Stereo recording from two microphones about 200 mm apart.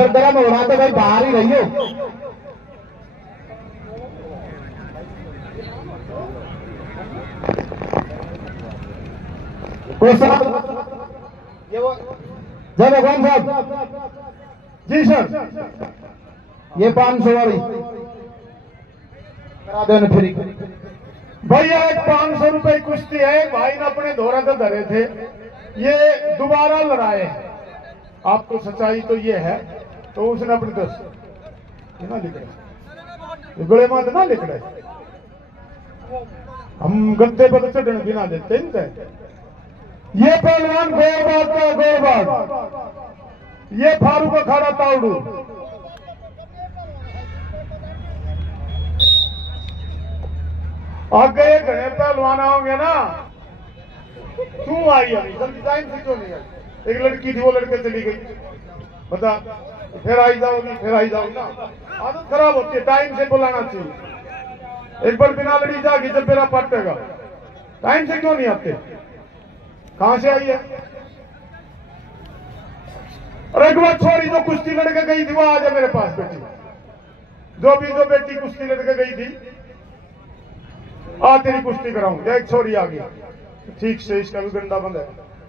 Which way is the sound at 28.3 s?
50° right (ahead or behind).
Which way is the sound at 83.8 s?
55° right (ahead or behind).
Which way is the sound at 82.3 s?
55° right (ahead or behind).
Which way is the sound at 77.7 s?
55° right (ahead or behind).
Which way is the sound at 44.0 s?
55° right (ahead or behind).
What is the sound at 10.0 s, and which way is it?
Speech, 50° right (ahead or behind).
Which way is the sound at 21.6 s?
50° right (ahead or behind).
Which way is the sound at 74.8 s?
55° right (ahead or behind).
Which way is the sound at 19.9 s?
50° right (ahead or behind).